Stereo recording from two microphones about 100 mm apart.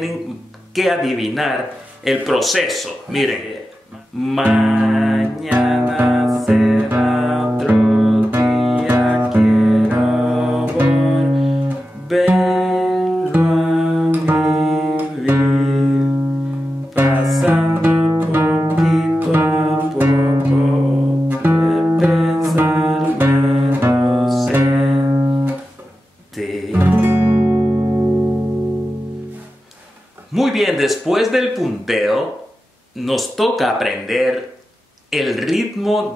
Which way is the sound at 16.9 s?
20° right (ahead or behind).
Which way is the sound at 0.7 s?
Centre (ahead or behind).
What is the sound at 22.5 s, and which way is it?
Music, 15° right (ahead or behind).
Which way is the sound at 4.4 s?
5° right (ahead or behind).